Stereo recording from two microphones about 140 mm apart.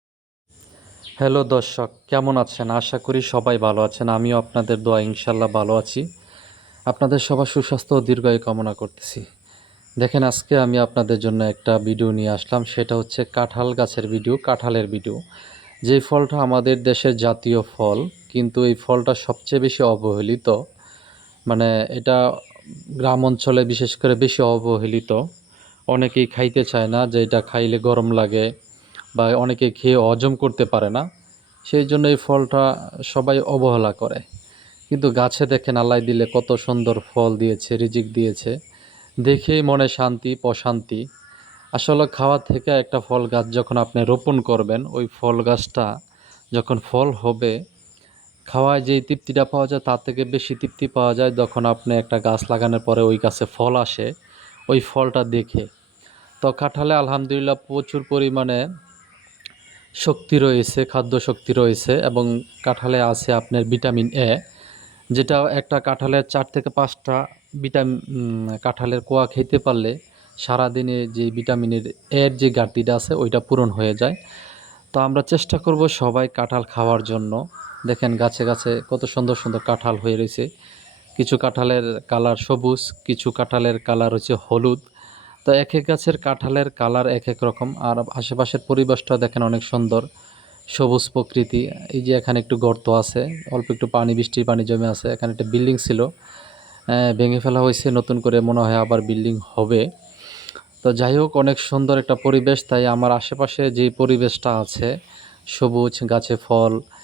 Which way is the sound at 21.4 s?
40° right (ahead or behind).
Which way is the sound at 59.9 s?
40° right (ahead or behind).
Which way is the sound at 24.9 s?
55° right (ahead or behind).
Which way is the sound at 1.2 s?
30° right (ahead or behind).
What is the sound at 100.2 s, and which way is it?
Speech, 30° right (ahead or behind).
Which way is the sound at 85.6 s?
50° right (ahead or behind).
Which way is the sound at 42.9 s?
40° right (ahead or behind).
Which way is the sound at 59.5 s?
45° right (ahead or behind).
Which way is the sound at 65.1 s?
45° right (ahead or behind).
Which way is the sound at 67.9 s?
40° right (ahead or behind).